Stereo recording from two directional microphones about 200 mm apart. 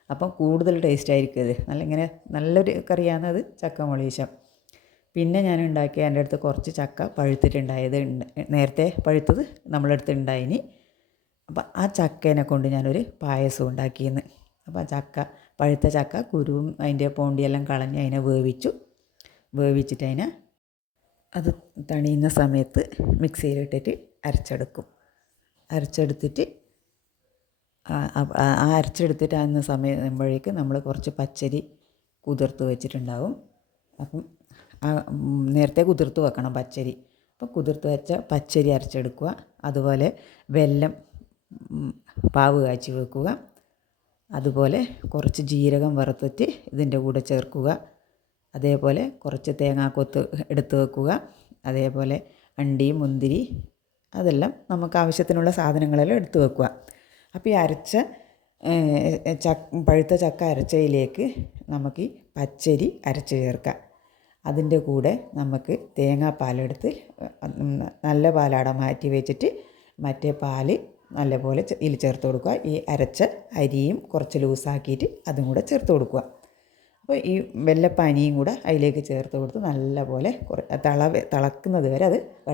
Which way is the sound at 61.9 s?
40° left (ahead or behind).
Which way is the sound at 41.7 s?
35° left (ahead or behind).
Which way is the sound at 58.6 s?
25° left (ahead or behind).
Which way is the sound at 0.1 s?
35° left (ahead or behind).